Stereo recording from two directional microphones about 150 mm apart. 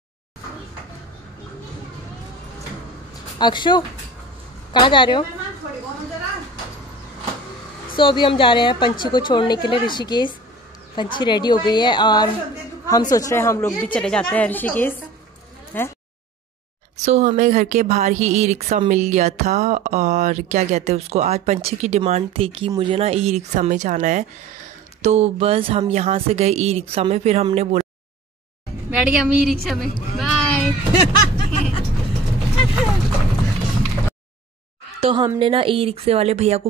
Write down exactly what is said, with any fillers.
अक्षु कहाँ जा रहे हो? सो अभी हम जा रहे हैं पंछी को छोड़ने के लिए ऋषिकेश। पंछी रेडी हो गई है और हम सोच रहे हैं हम लोग भी चले जाते हैं ऋषिकेश है। सो so, हमें घर के बाहर ही ई रिक्शा मिल गया था और क्या कहते हैं उसको, आज पंछी की डिमांड थी कि मुझे ना ई रिक्शा में जाना है, तो बस हम यहाँ से गए ई रिक्शा में। फिर हमने बोला बैठ गया हम ई रिक्शा में, बाय। तो हमने ना ई रिक्शे वाले भैया को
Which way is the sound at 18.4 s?
50° right (ahead or behind).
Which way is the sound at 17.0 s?
50° right (ahead or behind).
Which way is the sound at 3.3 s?
30° left (ahead or behind).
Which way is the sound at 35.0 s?
35° right (ahead or behind).